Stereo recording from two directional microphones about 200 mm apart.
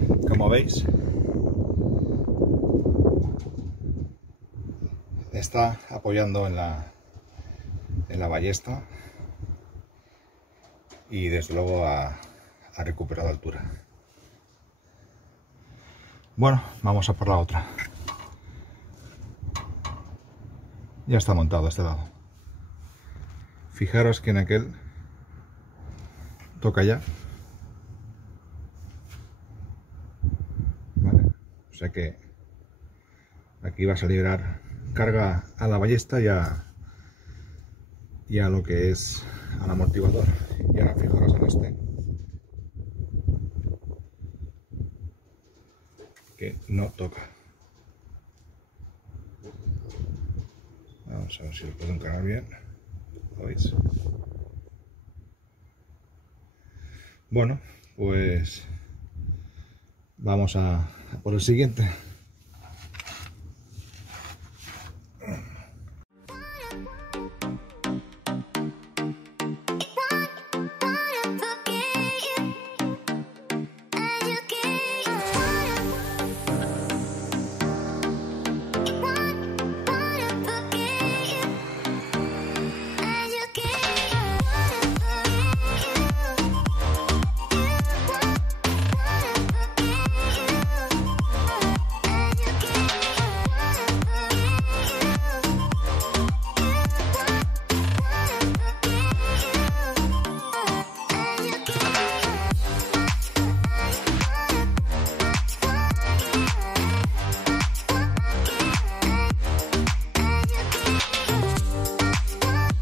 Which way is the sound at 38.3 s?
15° right (ahead or behind).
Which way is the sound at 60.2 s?
35° right (ahead or behind).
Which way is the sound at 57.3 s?
45° right (ahead or behind).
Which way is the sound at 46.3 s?
45° right (ahead or behind).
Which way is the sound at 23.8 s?
5° right (ahead or behind).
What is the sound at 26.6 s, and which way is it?
Speech, 5° right (ahead or behind).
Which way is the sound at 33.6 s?
10° right (ahead or behind).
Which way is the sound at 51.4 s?
45° right (ahead or behind).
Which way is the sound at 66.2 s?
Centre (ahead or behind).